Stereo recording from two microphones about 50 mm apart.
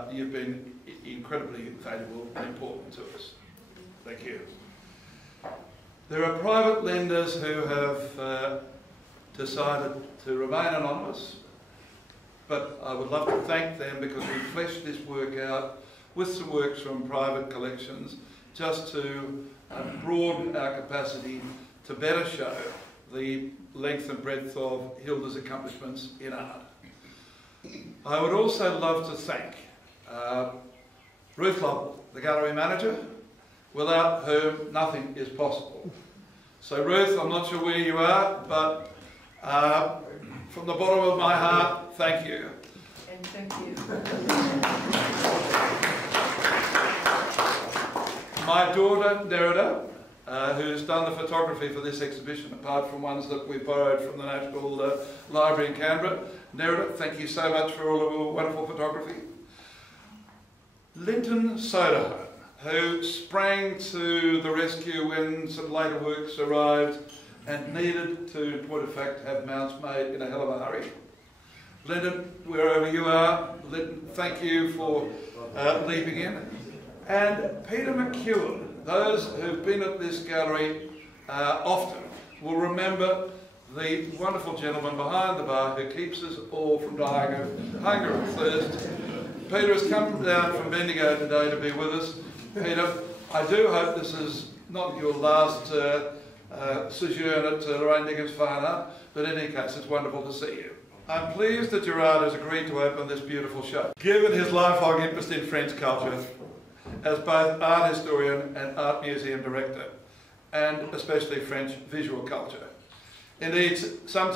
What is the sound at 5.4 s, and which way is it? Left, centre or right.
Speech, left.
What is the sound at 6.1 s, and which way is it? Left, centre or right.
A man's voice, centre.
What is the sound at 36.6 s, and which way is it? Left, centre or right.
A man's voice, centre.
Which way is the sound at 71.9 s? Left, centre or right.
Centre.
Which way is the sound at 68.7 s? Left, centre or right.
Centre.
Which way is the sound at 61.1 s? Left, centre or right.
Centre.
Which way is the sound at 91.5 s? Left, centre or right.
Centre.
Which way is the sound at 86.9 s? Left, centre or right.
Left.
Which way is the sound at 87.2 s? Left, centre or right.
Centre.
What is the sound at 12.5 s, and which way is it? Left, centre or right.
A man's voice, centre.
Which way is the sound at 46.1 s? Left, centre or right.
Right.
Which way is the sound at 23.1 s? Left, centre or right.
Centre.